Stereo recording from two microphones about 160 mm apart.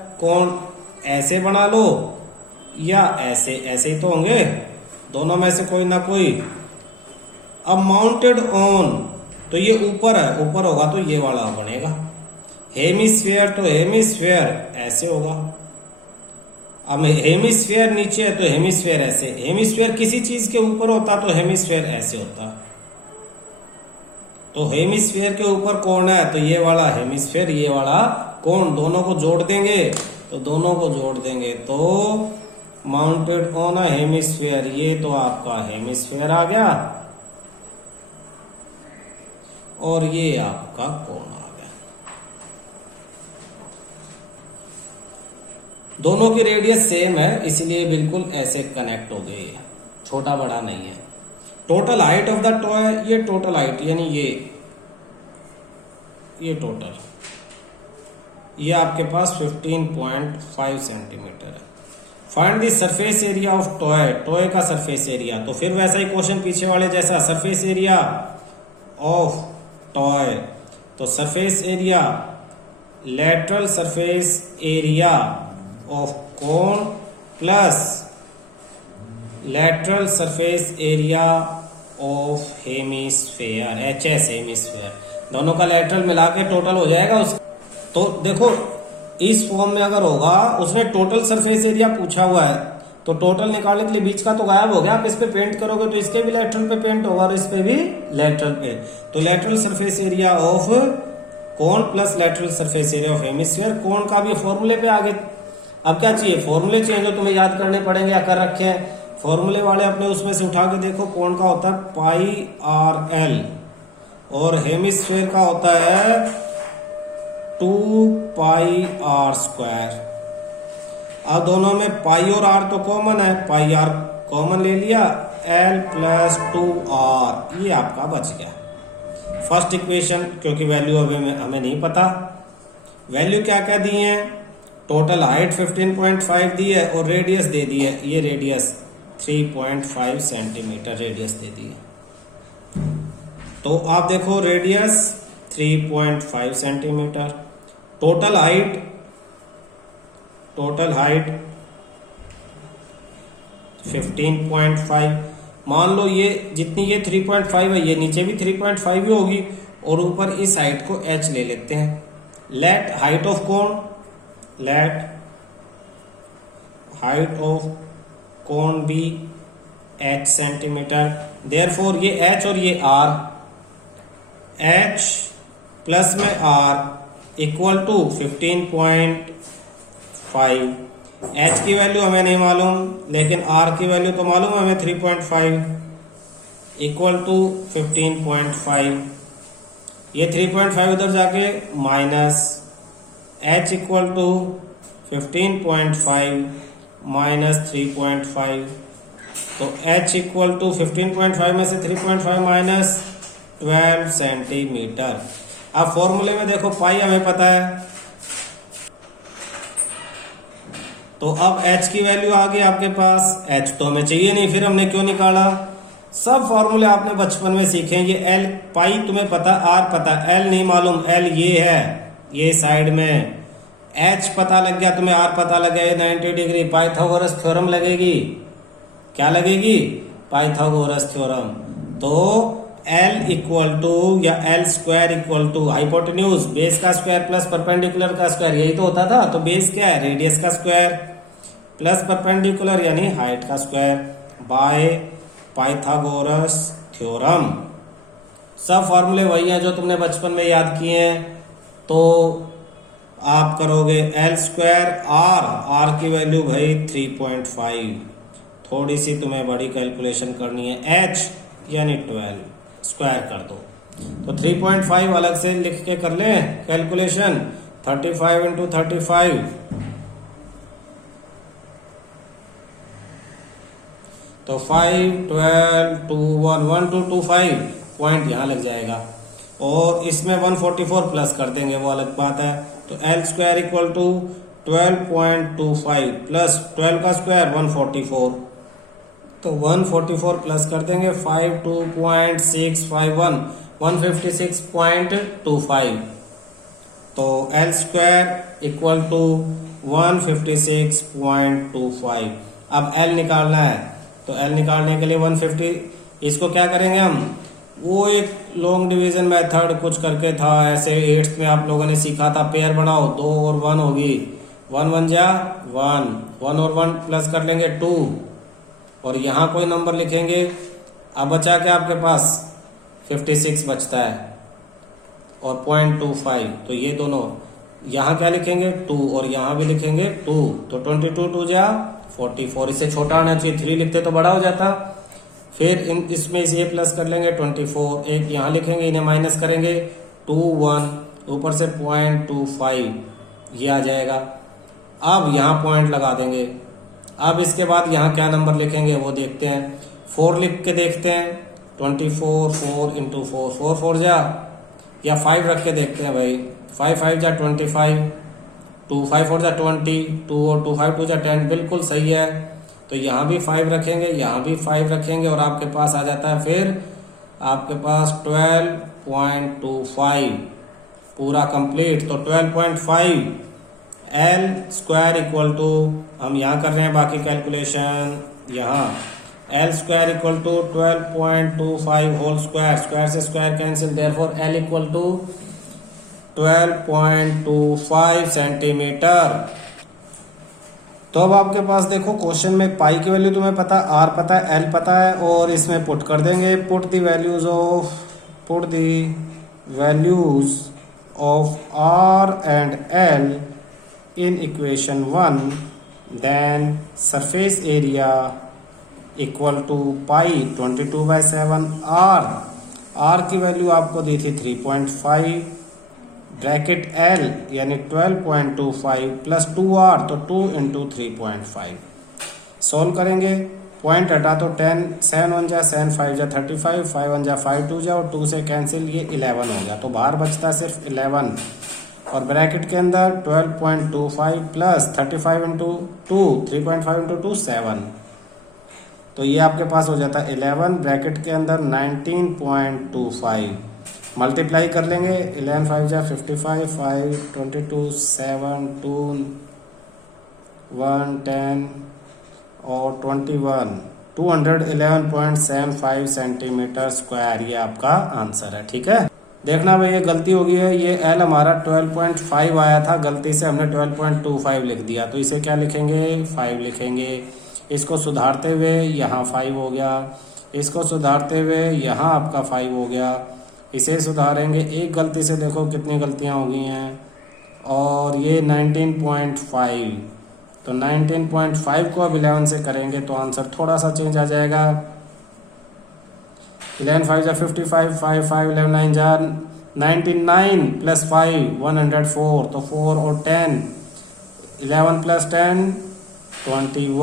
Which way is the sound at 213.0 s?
40° right (ahead or behind).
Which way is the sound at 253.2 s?
40° right (ahead or behind).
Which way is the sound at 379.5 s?
35° right (ahead or behind).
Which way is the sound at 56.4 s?
35° right (ahead or behind).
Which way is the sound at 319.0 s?
35° right (ahead or behind).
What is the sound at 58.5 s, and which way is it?
Speech, 40° right (ahead or behind).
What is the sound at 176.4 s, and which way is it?
A man's voice, 40° right (ahead or behind).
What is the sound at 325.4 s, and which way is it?
A man's voice, 30° right (ahead or behind).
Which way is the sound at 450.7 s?
30° right (ahead or behind).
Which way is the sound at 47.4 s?
35° right (ahead or behind).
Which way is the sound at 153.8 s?
40° right (ahead or behind).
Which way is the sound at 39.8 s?
40° right (ahead or behind).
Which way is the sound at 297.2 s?
35° right (ahead or behind).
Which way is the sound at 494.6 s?
30° right (ahead or behind).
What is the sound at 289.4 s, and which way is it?
A man's voice, 35° right (ahead or behind).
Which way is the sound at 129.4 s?
40° right (ahead or behind).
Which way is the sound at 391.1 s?
30° right (ahead or behind).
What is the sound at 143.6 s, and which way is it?
A man's voice, 40° right (ahead or behind).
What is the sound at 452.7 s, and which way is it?
A man's voice, 25° right (ahead or behind).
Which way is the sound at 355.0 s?
35° right (ahead or behind).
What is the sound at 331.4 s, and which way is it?
A man's voice, 30° right (ahead or behind).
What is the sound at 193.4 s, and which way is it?
Speech, 35° right (ahead or behind).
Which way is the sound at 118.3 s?
35° right (ahead or behind).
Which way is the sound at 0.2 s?
40° right (ahead or behind).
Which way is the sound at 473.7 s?
30° right (ahead or behind).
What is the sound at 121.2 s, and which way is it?
Speech, 40° right (ahead or behind).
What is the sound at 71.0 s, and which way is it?
Mantra, 40° right (ahead or behind).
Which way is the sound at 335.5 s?
35° right (ahead or behind).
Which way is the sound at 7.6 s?
40° right (ahead or behind).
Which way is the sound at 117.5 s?
35° right (ahead or behind).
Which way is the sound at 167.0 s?
40° right (ahead or behind).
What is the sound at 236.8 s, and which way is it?
Mantra, 35° right (ahead or behind).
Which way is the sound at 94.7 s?
25° right (ahead or behind).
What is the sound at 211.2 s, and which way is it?
Speech, 40° right (ahead or behind).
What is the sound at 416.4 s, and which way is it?
A man's voice, 30° right (ahead or behind).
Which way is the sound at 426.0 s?
30° right (ahead or behind).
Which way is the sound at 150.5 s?
40° right (ahead or behind).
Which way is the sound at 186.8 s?
40° right (ahead or behind).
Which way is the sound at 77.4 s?
40° right (ahead or behind).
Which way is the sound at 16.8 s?
40° right (ahead or behind).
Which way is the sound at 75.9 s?
40° right (ahead or behind).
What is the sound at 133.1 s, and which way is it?
Speech, 40° right (ahead or behind).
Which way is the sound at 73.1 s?
40° right (ahead or behind).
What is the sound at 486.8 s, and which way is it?
Speech, 30° right (ahead or behind).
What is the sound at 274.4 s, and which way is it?
A man's voice, 35° right (ahead or behind).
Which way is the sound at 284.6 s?
35° right (ahead or behind).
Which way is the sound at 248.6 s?
35° right (ahead or behind).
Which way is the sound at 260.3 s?
40° right (ahead or behind).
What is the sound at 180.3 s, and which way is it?
A man's voice, 40° right (ahead or behind).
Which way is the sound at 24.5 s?
40° right (ahead or behind).